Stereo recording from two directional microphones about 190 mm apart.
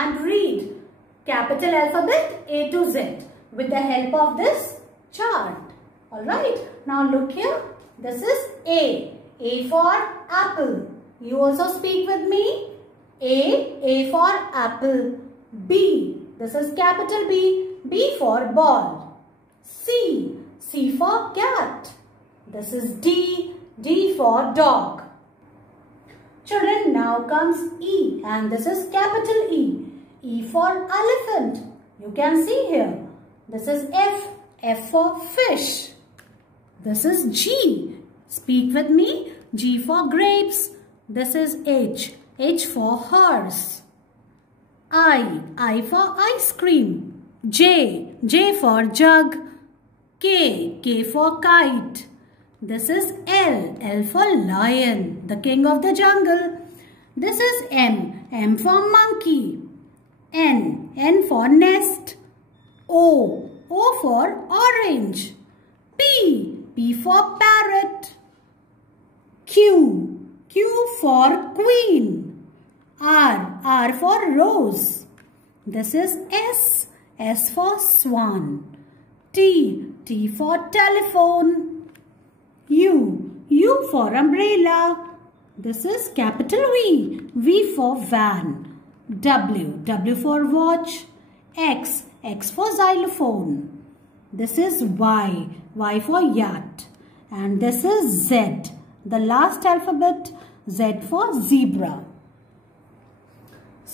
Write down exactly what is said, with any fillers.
and read capital alphabet A to Z with the help of this chart. Alright, now look here. This is A. A for apple. You also speak with me. A. A for apple. B. This is capital B. B for ball. C. C for cat. This is D. D for dog. Children, now comes E, and this is capital E. E for elephant. You can see here. This is F. F for fish. This is G. Speak with me. G for grapes. This is H. H for horse. I. I for ice cream. J. J for jug. K. K for kite. This is L. L for lion, the king of the jungle. This is M. M for monkey. N. N for nest. O. O for orange. P. P for parrot. Q. Q for queen. R. R for rose. This is S. S for swan. T. T for telephone. U. U for umbrella. This is capital V. V for van. W. W for watch. X. X for xylophone. This is Y. Y for yacht. And this is Z. The last alphabet. Z for zebra.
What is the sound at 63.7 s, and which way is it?
A woman's voice, 50° left (ahead or behind).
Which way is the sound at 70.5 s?
40° left (ahead or behind).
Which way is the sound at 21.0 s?
20° left (ahead or behind).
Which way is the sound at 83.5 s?
35° left (ahead or behind).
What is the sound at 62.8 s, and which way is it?
Babbling, 50° left (ahead or behind).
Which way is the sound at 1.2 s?
10° left (ahead or behind).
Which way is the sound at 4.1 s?
10° left (ahead or behind).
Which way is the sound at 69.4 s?
45° left (ahead or behind).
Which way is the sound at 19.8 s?
20° left (ahead or behind).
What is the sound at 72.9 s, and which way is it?
A woman's voice, 45° left (ahead or behind).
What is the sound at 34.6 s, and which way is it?
A woman's voice, 45° left (ahead or behind).